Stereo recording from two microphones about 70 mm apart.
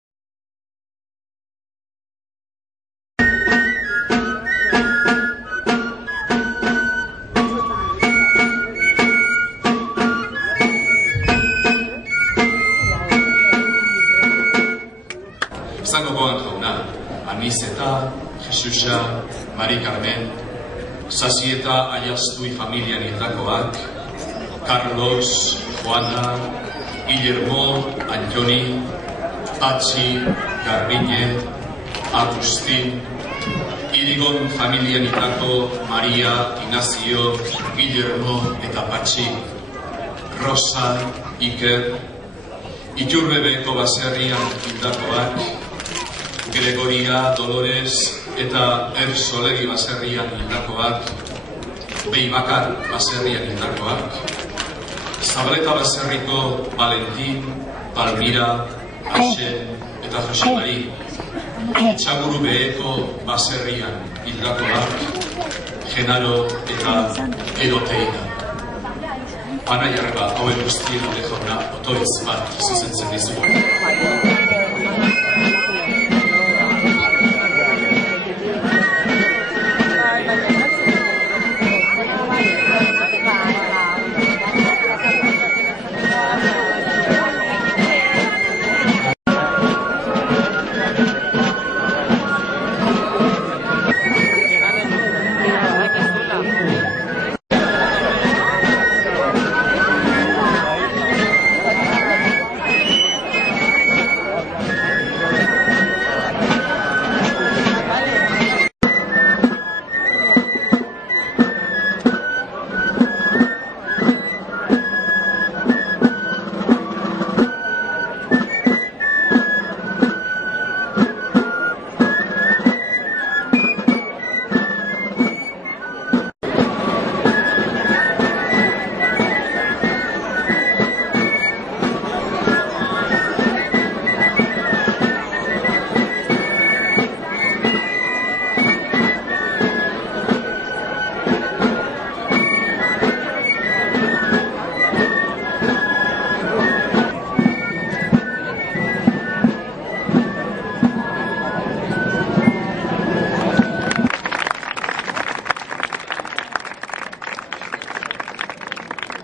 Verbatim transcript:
Sangabon Aniseta, Jesusa, Mari Carmen, Sasieta, Ayastu y familia Nitakoak, Carlos, Juana, Guillermo, Antoni, Pachi, Garbiñe, Agustín, Irigon, familia Nitako, María, Ignacio, Guillermo, eta Pachi, Rosa, Iker, Iturbebeko baserrian hildakoak, Gregoria, Dolores eta Ersolegi baserrian hildakoak, Beibakar baserrian hildakoak, Zabaleta baserriko Valentin, Palmira, Axen eta Jose Mari, Txagurubeko baserrian hildakoak, Genaro eta Eroteina. Ana jarreba, hauen guztien alde jauna, otoiz bat zuzentzen dizugu.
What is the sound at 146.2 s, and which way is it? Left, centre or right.
Music, left.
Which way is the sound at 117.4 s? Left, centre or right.
Left.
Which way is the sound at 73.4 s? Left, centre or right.
Centre.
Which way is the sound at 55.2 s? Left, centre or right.
Centre.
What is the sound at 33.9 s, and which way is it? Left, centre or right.
A man's voice, centre.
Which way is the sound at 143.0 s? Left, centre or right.
Left.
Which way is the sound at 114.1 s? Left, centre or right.
Left.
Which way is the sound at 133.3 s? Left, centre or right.
Left.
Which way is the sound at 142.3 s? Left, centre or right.
Left.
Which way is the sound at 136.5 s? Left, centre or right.
Left.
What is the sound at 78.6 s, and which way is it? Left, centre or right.
Music, centre.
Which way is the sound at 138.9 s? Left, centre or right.
Left.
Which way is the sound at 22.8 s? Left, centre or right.
Centre.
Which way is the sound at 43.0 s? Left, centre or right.
Centre.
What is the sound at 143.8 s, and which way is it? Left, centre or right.
Music, left.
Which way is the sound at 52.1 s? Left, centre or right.
Centre.